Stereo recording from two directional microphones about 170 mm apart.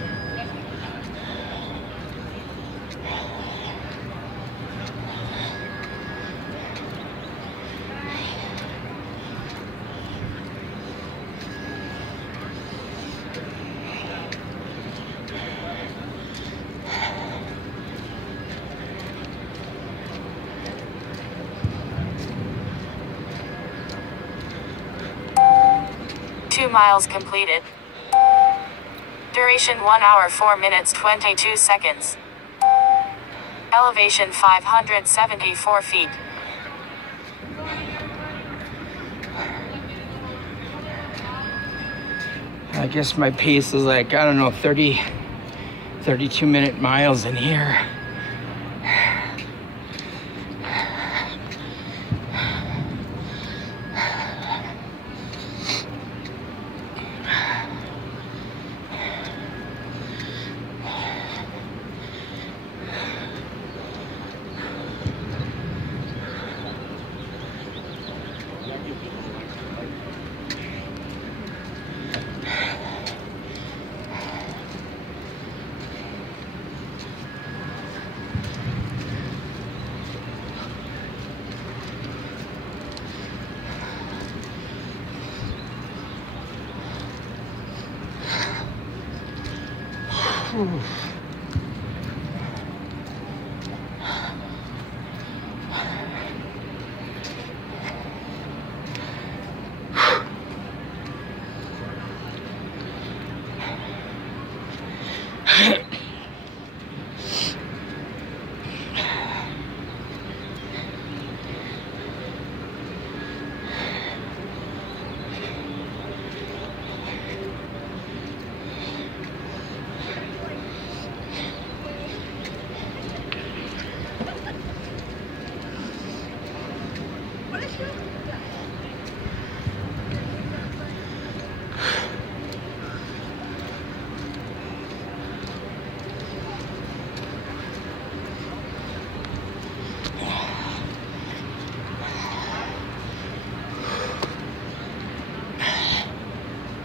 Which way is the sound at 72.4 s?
35° left (ahead or behind).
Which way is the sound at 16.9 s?
40° left (ahead or behind).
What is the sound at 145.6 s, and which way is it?
Gasp, 45° left (ahead or behind).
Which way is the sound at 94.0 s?
30° left (ahead or behind).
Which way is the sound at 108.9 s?
35° left (ahead or behind).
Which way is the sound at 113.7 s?
30° left (ahead or behind).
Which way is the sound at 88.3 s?
50° left (ahead or behind).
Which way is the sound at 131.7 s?
45° left (ahead or behind).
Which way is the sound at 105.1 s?
40° left (ahead or behind).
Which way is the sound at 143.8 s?
55° left (ahead or behind).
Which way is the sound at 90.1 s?
45° left (ahead or behind).